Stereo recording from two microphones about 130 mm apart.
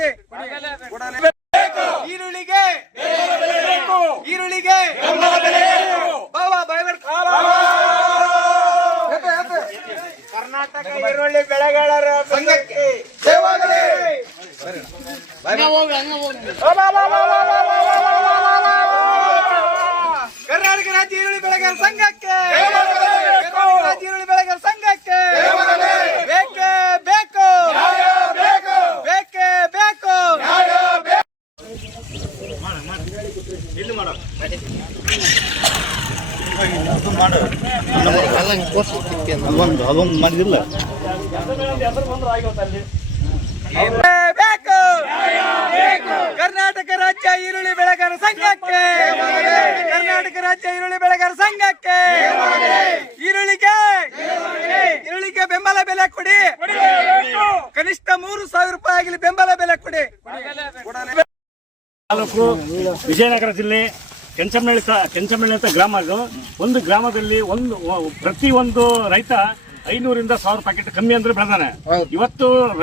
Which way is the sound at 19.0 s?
30° right (ahead or behind).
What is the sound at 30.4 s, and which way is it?
Chant, 25° right (ahead or behind).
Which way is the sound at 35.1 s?
55° right (ahead or behind).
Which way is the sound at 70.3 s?
50° right (ahead or behind).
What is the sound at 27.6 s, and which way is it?
Battle cry, 25° right (ahead or behind).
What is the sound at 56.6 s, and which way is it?
Speech, 10° right (ahead or behind).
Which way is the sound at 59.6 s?
5° left (ahead or behind).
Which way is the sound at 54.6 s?
Centre (ahead or behind).